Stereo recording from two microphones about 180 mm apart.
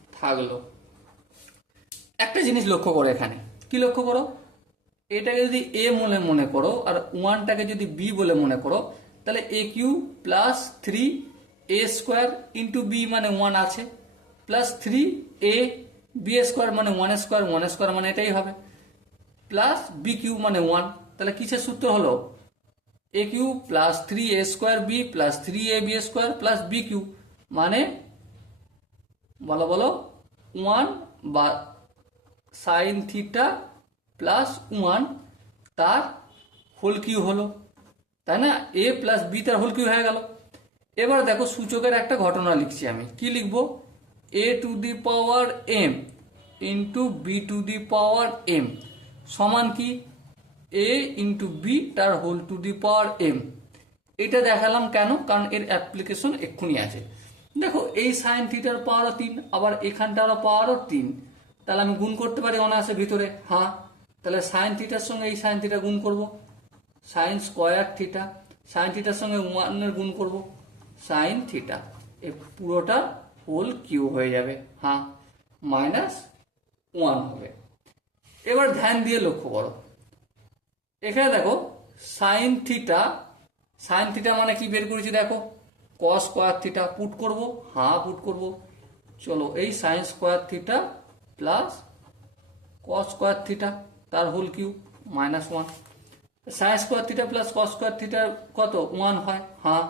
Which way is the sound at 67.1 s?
40° right (ahead or behind).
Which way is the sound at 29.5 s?
35° right (ahead or behind).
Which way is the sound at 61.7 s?
40° right (ahead or behind).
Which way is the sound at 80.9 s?
40° right (ahead or behind).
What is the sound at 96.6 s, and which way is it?
Speech, 40° right (ahead or behind).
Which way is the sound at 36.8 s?
40° right (ahead or behind).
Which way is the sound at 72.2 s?
40° right (ahead or behind).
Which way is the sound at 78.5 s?
40° right (ahead or behind).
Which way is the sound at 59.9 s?
40° right (ahead or behind).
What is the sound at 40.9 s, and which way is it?
Speech, 35° right (ahead or behind).